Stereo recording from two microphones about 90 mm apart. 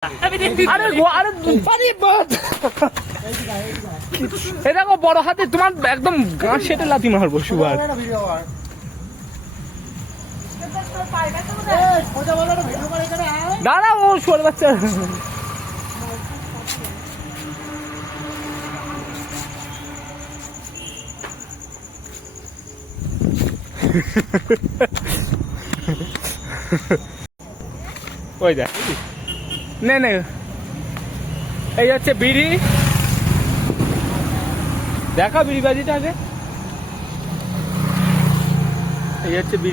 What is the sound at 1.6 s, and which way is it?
Speech, 90° left.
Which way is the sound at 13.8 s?
5° left (ahead or behind).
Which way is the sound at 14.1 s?
20° right (ahead or behind).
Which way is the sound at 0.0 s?
Centre (ahead or behind).